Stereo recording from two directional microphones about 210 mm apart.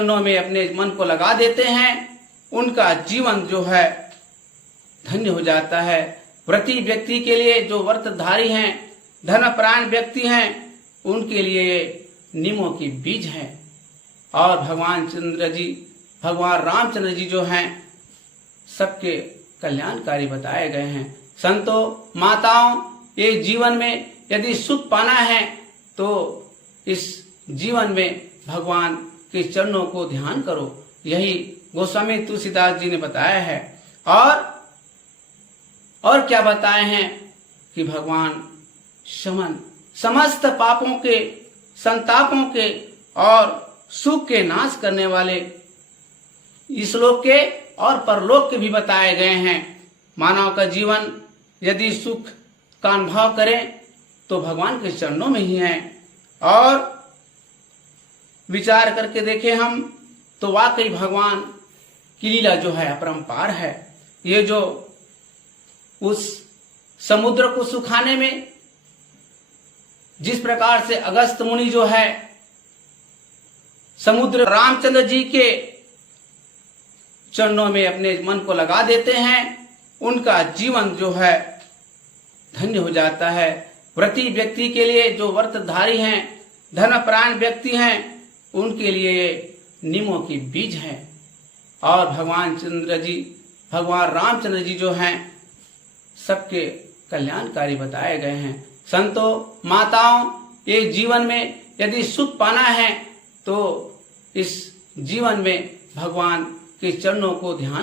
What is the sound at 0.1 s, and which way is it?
A man's voice, 20° left (ahead or behind).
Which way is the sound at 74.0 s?
20° left (ahead or behind).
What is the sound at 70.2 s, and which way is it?
A man's voice, 20° left (ahead or behind).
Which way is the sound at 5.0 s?
20° left (ahead or behind).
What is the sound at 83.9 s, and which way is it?
A man's voice, 20° left (ahead or behind).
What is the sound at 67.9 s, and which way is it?
A man's voice, 20° left (ahead or behind).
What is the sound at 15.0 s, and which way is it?
A man's voice, 20° left (ahead or behind).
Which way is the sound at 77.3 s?
20° left (ahead or behind).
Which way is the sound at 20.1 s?
20° left (ahead or behind).